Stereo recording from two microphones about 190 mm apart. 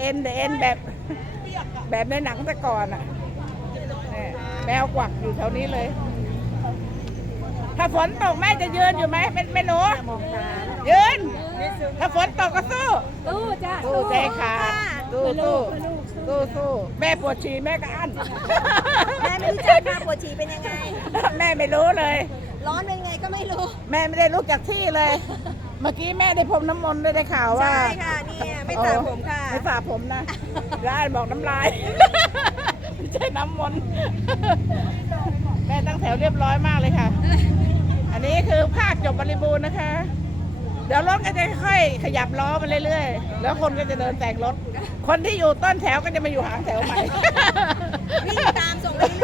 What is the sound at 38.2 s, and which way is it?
Speech, centre (ahead or behind).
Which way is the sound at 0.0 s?
10° right (ahead or behind).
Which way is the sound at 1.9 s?
10° right (ahead or behind).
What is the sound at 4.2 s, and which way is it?
Speech, 5° right (ahead or behind).